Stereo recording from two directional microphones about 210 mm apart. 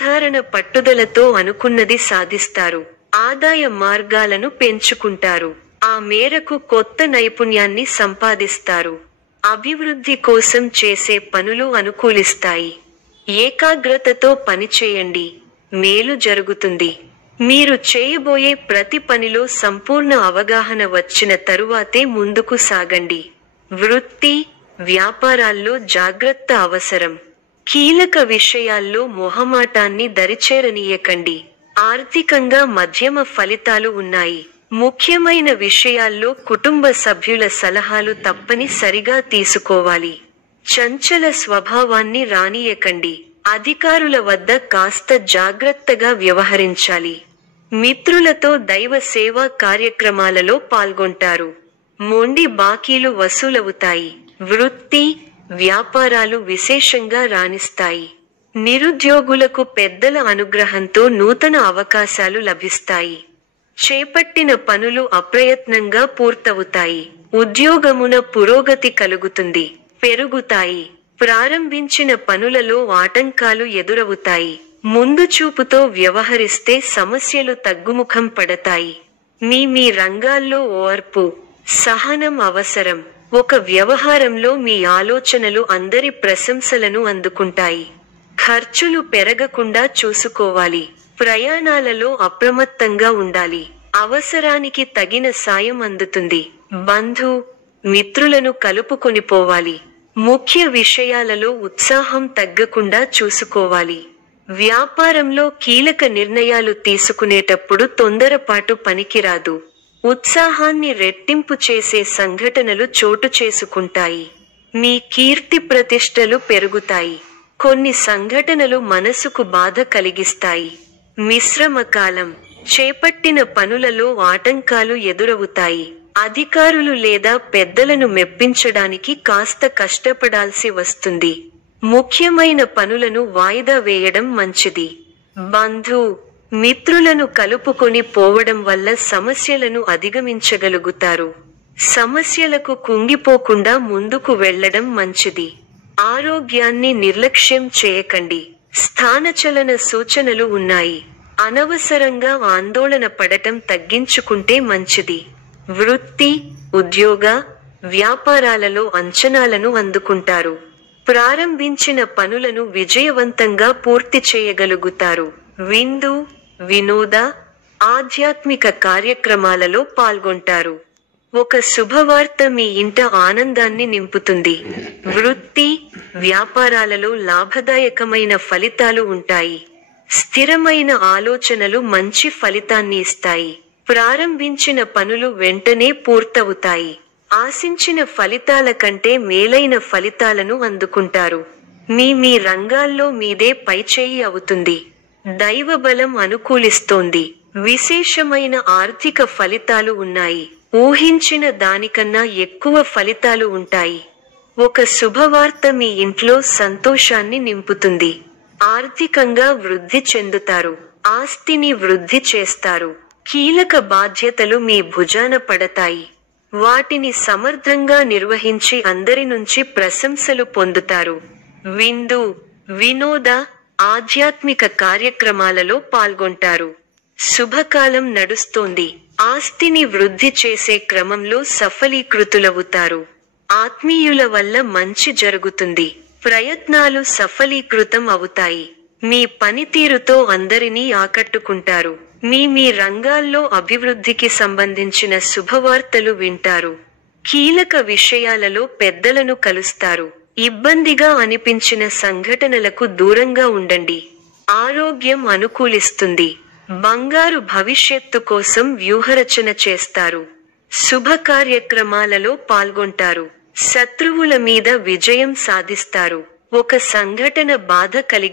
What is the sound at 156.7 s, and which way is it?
A woman's voice, 45° left (ahead or behind).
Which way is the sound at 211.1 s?
45° left (ahead or behind).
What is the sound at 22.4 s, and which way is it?
A woman's voice, 40° left (ahead or behind).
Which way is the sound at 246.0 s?
40° left (ahead or behind).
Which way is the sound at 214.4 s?
90° left.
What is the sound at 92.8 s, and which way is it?
A man's voice, 90° left.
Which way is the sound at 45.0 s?
45° left (ahead or behind).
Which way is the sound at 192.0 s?
90° left.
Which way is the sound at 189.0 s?
90° left.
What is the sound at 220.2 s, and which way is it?
A woman's voice, 40° left (ahead or behind).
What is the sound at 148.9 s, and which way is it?
A man's voice, 45° left (ahead or behind).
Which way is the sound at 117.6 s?
45° left (ahead or behind).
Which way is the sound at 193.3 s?
40° left (ahead or behind).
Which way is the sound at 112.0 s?
45° left (ahead or behind).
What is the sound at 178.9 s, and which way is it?
A woman's voice, 40° left (ahead or behind).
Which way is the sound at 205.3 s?
90° left.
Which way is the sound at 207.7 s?
90° left.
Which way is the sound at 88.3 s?
90° left.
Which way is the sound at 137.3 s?
45° left (ahead or behind).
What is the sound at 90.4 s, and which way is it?
Speech, 40° left (ahead or behind).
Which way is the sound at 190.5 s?
45° left (ahead or behind).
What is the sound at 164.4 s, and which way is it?
A woman's voice, 40° left (ahead or behind).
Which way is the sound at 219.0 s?
90° left.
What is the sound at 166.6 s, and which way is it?
A woman's voice, 45° left (ahead or behind).